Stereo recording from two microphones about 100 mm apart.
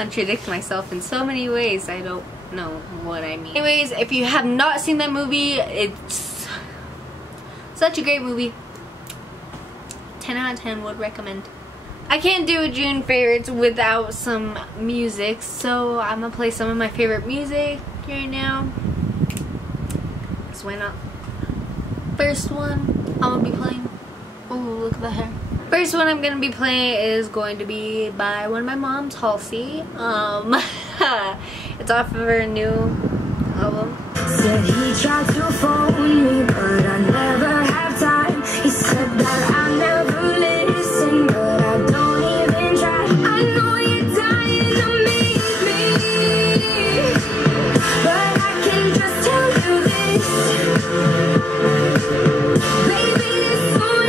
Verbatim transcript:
contradict myself in so many ways. I don't know what I mean. Anyways, if you have not seen that movie, it's such a great movie. ten out of ten would recommend. I can't do a June favorites without some music, so I'm gonna play some of my favorite music right now. So why not? First one I'm gonna be playing. Oh, look at the hair. First one I'm gonna be playing is going to be by one of my moms, Halsey. Um, it's off of her new album. Said he tried to phone me, but I never have time. He said that I never listen, but I don't even try. I know you're dying to meet me, but I can just tell you this.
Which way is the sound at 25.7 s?
5° right (ahead or behind).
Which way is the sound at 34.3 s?
15° left (ahead or behind).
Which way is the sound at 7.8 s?
5° right (ahead or behind).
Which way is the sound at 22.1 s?
5° right (ahead or behind).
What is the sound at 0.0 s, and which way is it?
A woman's voice, centre (ahead or behind).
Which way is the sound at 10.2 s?
5° right (ahead or behind).